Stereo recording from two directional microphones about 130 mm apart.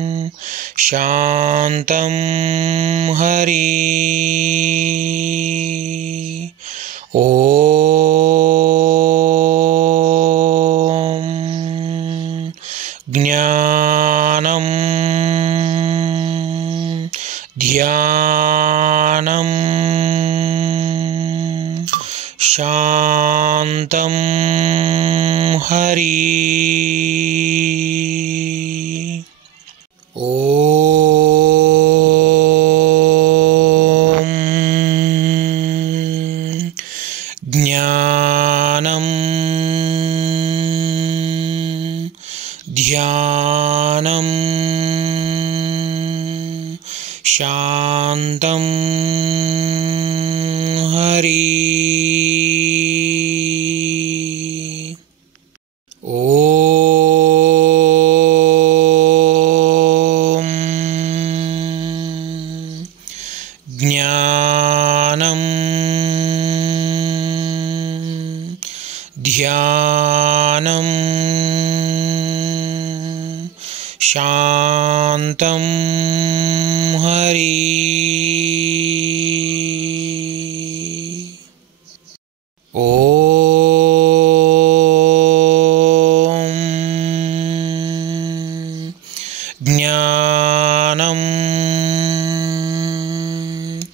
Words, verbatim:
शान्तं हरि ॐ ज्ञानं ध्यानं शान्तं हरि ॐ ज्ञानं ध्यानं शान्तं हरि ॐ ज्ञानं ध्यानं शान्तं हरि ॐ ज्ञानं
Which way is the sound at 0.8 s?
90° right.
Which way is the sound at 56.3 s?
75° right (ahead or behind).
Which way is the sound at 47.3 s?
65° right (ahead or behind).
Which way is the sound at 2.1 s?
50° right (ahead or behind).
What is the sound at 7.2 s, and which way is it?
Mantra, 65° right (ahead or behind).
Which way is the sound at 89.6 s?
75° right (ahead or behind).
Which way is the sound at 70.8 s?
45° right (ahead or behind).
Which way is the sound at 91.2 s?
45° right (ahead or behind).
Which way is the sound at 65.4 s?
45° right (ahead or behind).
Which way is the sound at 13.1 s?
90° right.